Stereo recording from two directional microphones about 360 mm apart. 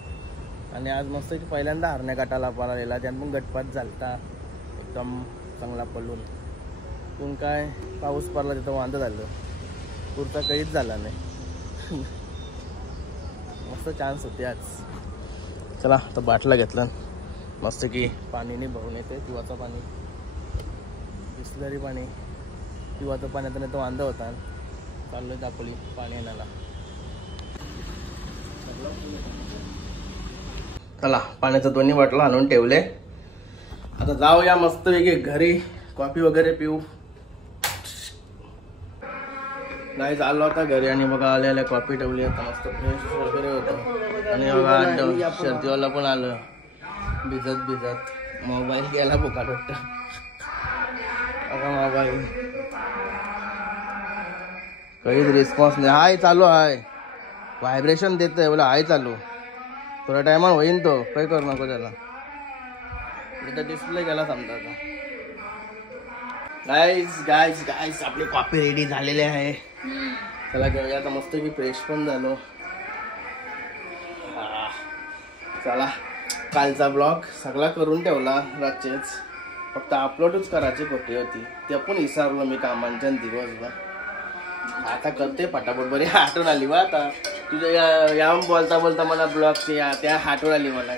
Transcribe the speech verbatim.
आणि आज मस्त पहिल्यांदा हरण्या गटाला पळालेला, त्यात पण गटपात झालता एकदम चांगला पळून. पण काय पाऊस पडला तिथं वांदा झालं, पुरता काहीच झाला नाही. मस्त चान्स होते आज. चला आता बाटला घेतला मस्त की पाणीने भरून येते, पिवाचं पाणी, बिस्लरी पाणी, पिवाचं पाण्यात नाही तो वांदा होता. चाललोय दापोली पाणी आणायला. चला पाण्याचा दोन्ही बाटला आणून ठेवले. आता जाऊया मस्त वेगळे घरी, कॉफी वगैरे पिऊ. नाही चाललो होता घरी आणि बघा आल्या आल्या कॉफी ठेवली आता मस्त फ्रेश वगैरे होतं. आणि बघा शर्तीवाला पण आलं भिजत भिजत. मोबाईल गेला बोकाट वाटतं. बघा मोबाईल काहीच रिस्पॉन्स नाही. हाय चालू आहे, व्हायब्रेशन देतोय बोला हाय चालू. थोड्या टायमात होईन तो, काही करू नको त्याला. इथं डिस्प्ले गेला समजा. आता गाईज गाईज गाईज आपली कॉफी रेडी झालेली आहे. चला घेऊया आता मस्त की फ्रेश पण झालो. चला कालचा ब्लॉग सगळा करून ठेवला रातचेच, फक्त अपलोडच करायची खोटी होती, ते पण विसरलो मी कामांच्या दिवसभर. आता करते पटापट. बरी आठवण आली बा आता तुझ्या या बोलता बोलता मला ब्लॉगची त्या आठवण आली मला.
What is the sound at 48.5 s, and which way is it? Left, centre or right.
A man's voice, centre.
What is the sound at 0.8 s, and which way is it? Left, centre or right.
Speech, centre.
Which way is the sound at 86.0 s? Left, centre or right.
Centre.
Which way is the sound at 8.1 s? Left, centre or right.
Centre.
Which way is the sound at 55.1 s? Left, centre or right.
Centre.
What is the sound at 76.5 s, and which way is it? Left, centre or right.
Speech, centre.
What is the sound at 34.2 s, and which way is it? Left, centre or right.
A man's voice, centre.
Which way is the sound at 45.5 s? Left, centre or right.
Centre.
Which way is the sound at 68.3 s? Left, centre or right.
Centre.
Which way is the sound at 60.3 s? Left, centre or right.
Centre.